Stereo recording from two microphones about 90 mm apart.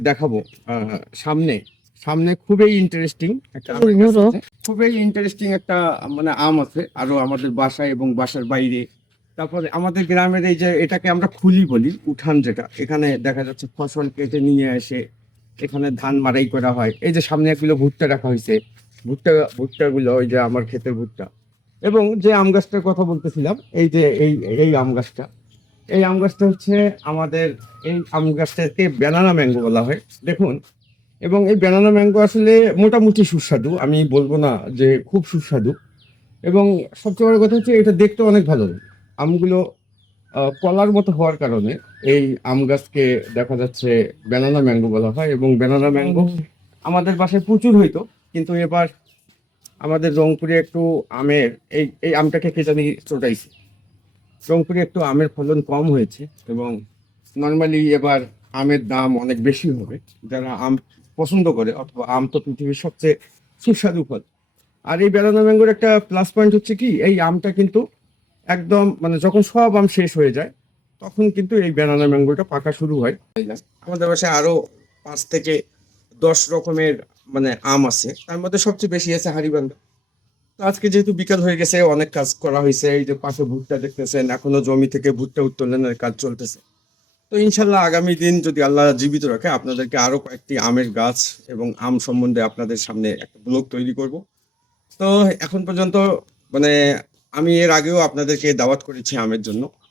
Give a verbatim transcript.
দেখাবো সামনে সামনে খুবই ইন্টারেস্টিং একটা খুবই ইন্টারেস্টিং একটা মানে আম আছে আরো আমাদের বাসায় এবং বাসার বাইরে। তারপরে আমাদের গ্রামের এই যে এটাকে আমরা খুলি বলি, উঠান, যেটা এখানে দেখা যাচ্ছে ফসল কেটে নিয়ে এসে এখানে ধান মারাই করা হয়। এই যে সামনে একগুলো ভুট্টা রাখা হয়েছে, ভুট্টা ভুট্টাগুলো ওই যে আমার ক্ষেতের ভুট্টা। এবং যে আম গাছটার কথা বলতেছিলাম, এই যে এই এই আম গাছটা এই আম গাছটা হচ্ছে আমাদের এই আম গাছটাকে ব্যানানা ম্যাঙ্গো বলা হয়। দেখুন, এবং এই ব্যানানা ম্যাঙ্গো আসলে মোটামুটি সুস্বাদু, আমি বলবো না যে খুব সুস্বাদু। এবং সবচেয়ে বড় কথা হচ্ছে এটা দেখতে অনেক ভালো। আমগুলো কলার মতো হওয়ার কারণে এই আম গাছকে দেখা যাচ্ছে ব্যানানা ম্যাঙ্গো বলা হয়। এবং ব্যানানা ম্যাঙ্গো আমাদের বাসায় প্রচুর হইতো, কিন্তু এবার আমাদের রংপুরে একটু আমের এই এই আমটাকে কে জানি চোটাইছে, রংপুরে একটু আমের ফলন কম হয়েছে এবং নর্মালি এবার আমের দাম অনেক বেশি হবে। যারা আম পছন্দ করে, অথবা আম তো পৃথিবীর সবচেয়ে সুস্বাদু ফল। আর এই ব্যানানা ম্যাঙ্গোর একটা প্লাস পয়েন্ট হচ্ছে কি, এই আমটা কিন্তু একদম মানে যখন সব আম শেষ হয়ে যায় তখন কিন্তু এই ব্যানানা ম্যাঙ্গোটা পাকা শুরু হয়। আমাদের বাসায় আরো পাঁচ থেকে দশ রকমের মানে আম আছে, তার মধ্যে সবচেয়ে বেশি আছে হাড়িবান্ধা। তো আজকে যেহেতু বিকাল হয়ে গেছে, অনেক কাজ করা হয়েছে। এই যে পাশে ভুট্টা দেখতেছেন, এখনো জমি থেকে ভুট্টা উত্তোলনের কাজ চলতেছে। তো ইনশাল্লাহ আগামী দিন যদি আল্লাহ জীবিত রাখে, আপনাদেরকে আরো কয়েকটি আমের গাছ এবং আম সম্বন্ধে আপনাদের সামনে একটা ব্লগ তৈরি করব। তো এখন পর্যন্ত মানে আমি এর আগেও আপনাদেরকে দাওয়াত করেছি আমের জন্য,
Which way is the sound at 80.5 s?
20° left (ahead or behind).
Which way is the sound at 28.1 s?
25° left (ahead or behind).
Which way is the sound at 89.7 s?
Centre (ahead or behind).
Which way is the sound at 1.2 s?
45° left (ahead or behind).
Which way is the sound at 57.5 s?
20° left (ahead or behind).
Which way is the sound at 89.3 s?
35° left (ahead or behind).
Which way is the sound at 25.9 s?
50° left (ahead or behind).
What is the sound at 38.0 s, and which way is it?
Speech, 25° left (ahead or behind).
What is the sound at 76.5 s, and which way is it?
Speech, 5° left (ahead or behind).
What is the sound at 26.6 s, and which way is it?
Speech, 25° left (ahead or behind).